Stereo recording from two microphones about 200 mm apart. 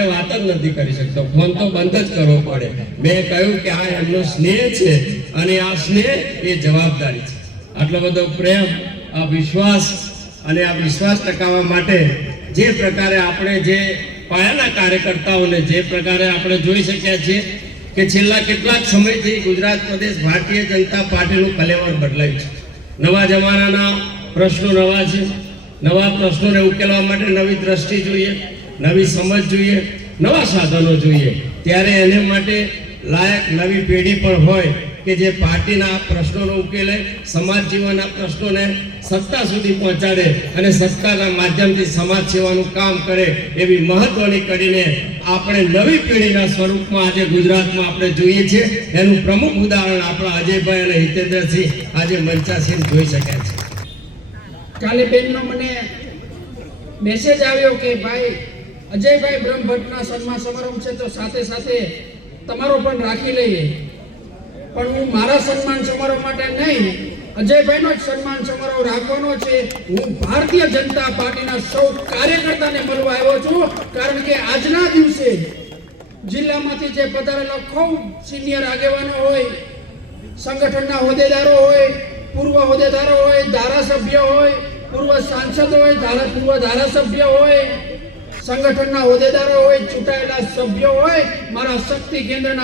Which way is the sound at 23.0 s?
60° right (ahead or behind).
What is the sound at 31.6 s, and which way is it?
A man's voice, 55° right (ahead or behind).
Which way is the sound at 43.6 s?
60° right (ahead or behind).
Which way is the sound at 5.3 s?
55° right (ahead or behind).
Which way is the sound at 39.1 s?
60° right (ahead or behind).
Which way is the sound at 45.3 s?
55° right (ahead or behind).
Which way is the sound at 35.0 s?
55° right (ahead or behind).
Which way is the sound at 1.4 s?
60° right (ahead or behind).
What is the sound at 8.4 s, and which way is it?
A man's voice, 55° right (ahead or behind).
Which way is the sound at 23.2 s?
55° right (ahead or behind).